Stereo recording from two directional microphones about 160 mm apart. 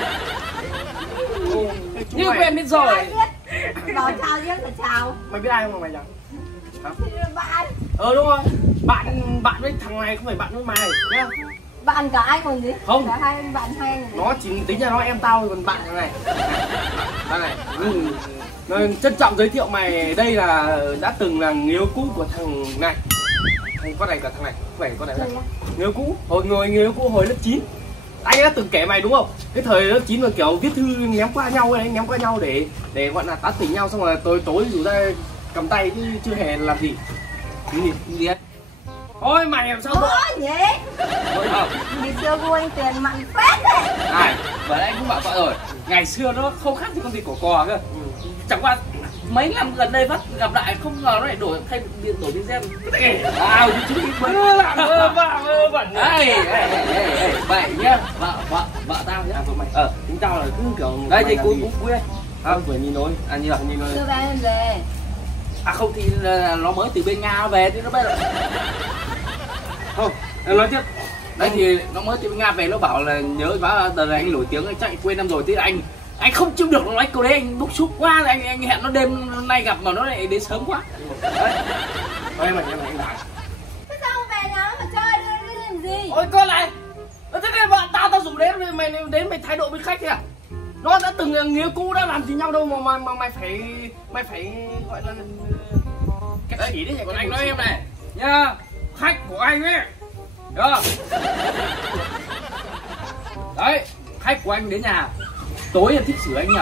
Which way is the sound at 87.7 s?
15° left (ahead or behind).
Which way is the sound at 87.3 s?
15° left (ahead or behind).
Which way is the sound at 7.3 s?
20° left (ahead or behind).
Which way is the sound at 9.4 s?
10° left (ahead or behind).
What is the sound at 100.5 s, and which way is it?
Snicker, 5° left (ahead or behind).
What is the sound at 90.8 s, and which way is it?
A woman's voice, 5° left (ahead or behind).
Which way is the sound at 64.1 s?
15° left (ahead or behind).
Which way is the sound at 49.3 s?
15° left (ahead or behind).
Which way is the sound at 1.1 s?
Centre (ahead or behind).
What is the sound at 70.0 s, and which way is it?
A man's voice, 5° left (ahead or behind).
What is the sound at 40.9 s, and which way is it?
Speech, centre (ahead or behind).